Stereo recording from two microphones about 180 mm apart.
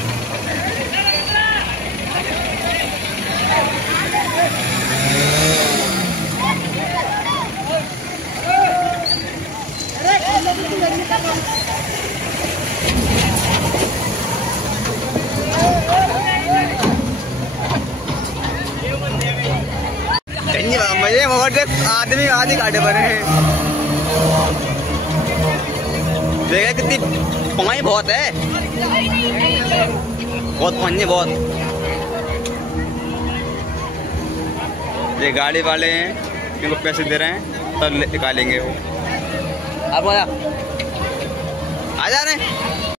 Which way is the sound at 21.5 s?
5° right (ahead or behind).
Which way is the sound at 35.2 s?
5° right (ahead or behind).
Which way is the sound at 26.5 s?
5° left (ahead or behind).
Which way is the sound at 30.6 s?
Centre (ahead or behind).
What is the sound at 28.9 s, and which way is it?
Speech, 55° right (ahead or behind).